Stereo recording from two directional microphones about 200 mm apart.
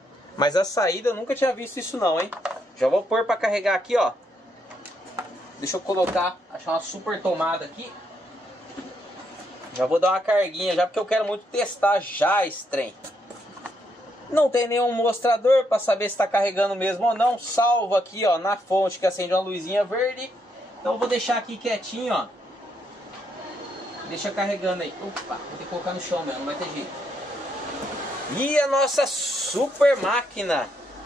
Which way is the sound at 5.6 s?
15° left (ahead or behind).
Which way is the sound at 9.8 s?
Centre (ahead or behind).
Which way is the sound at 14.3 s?
15° left (ahead or behind).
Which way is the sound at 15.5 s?
10° left (ahead or behind).